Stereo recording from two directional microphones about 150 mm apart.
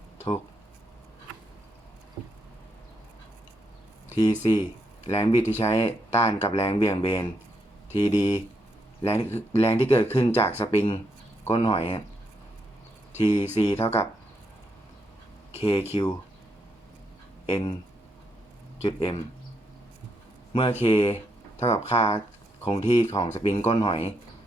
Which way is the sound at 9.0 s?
45° left (ahead or behind).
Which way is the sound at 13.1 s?
50° left (ahead or behind).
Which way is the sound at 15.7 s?
45° left (ahead or behind).